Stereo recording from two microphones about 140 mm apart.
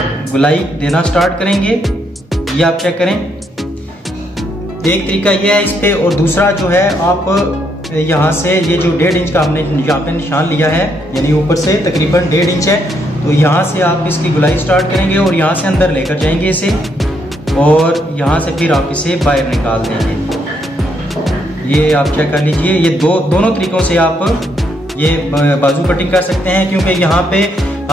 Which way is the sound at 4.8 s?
10° left (ahead or behind).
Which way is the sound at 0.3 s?
5° left (ahead or behind).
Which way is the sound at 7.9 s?
15° left (ahead or behind).